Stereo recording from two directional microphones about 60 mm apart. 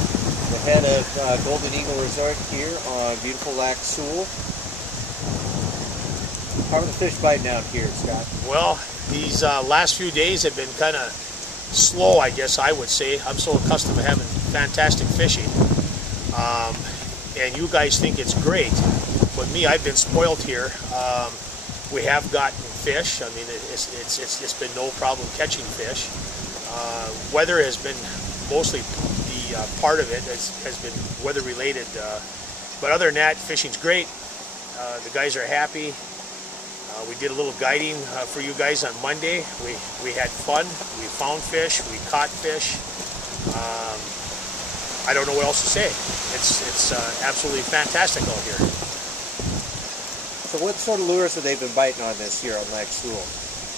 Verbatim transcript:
the head of uh, Golden Eagle Resort here on beautiful Lac Seul. How are the fish biting out here, Scott? Well, these uh, last few days have been kind of slow, I guess I would say. I'm so accustomed to having fantastic fishing. Um, and you guys think it's great. But me, I've been spoiled here. Um, we have gotten fish. I mean, it's, it's, it's, it's been no problem catching fish. Uh, weather has been mostly the uh, part of it, has, has been weather related. Uh, but other than that, fishing's great. Uh, the guys are happy. Uh, we did a little guiding uh, for you guys on Monday. We, we had fun. We found fish. We caught fish. Um, I don't know what else to say. It's, it's uh, absolutely fantastic out here. So what sort of lures have they been biting on this year on Lac Seul?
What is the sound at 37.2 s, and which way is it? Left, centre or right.
Speech, centre.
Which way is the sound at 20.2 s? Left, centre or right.
Centre.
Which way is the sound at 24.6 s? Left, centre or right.
Centre.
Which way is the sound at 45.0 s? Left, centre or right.
Centre.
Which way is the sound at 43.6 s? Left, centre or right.
Centre.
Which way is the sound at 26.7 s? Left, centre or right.
Centre.